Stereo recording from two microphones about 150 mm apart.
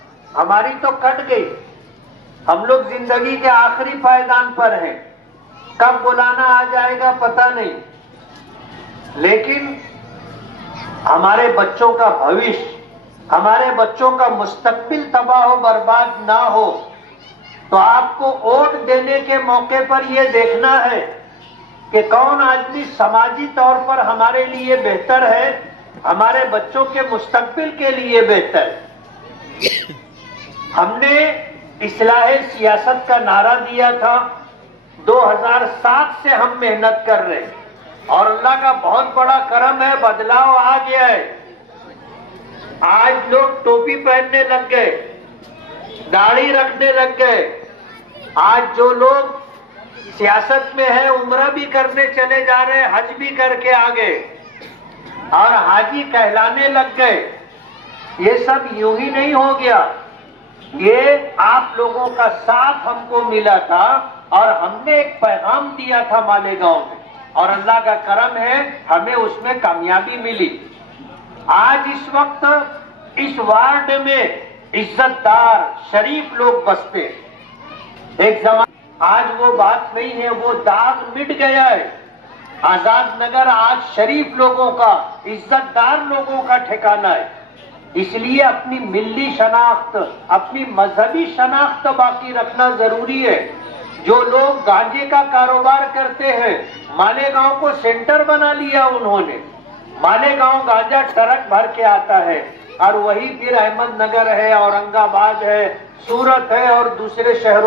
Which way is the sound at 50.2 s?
30° right (ahead or behind).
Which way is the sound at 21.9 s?
25° right (ahead or behind).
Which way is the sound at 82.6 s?
40° right (ahead or behind).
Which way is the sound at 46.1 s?
50° right (ahead or behind).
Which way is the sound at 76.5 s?
40° right (ahead or behind).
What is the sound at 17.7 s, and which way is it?
Speech, 25° right (ahead or behind).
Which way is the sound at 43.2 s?
75° right (ahead or behind).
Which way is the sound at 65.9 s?
40° right (ahead or behind).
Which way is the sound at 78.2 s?
35° right (ahead or behind).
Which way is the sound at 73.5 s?
35° right (ahead or behind).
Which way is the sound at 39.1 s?
30° right (ahead or behind).